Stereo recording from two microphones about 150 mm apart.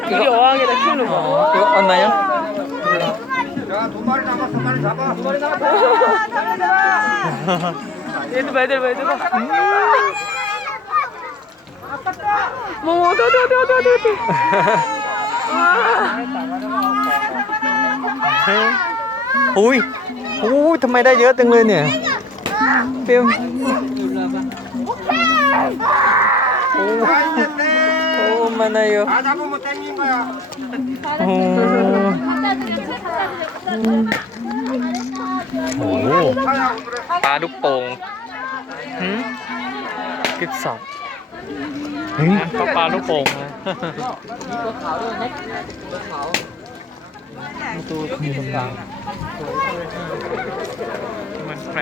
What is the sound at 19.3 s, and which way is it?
Cat, 25° right (ahead or behind).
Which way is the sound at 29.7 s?
40° right (ahead or behind).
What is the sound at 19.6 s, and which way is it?
Speech, 10° right (ahead or behind).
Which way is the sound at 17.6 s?
40° right (ahead or behind).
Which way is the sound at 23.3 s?
25° right (ahead or behind).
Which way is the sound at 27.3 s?
45° right (ahead or behind).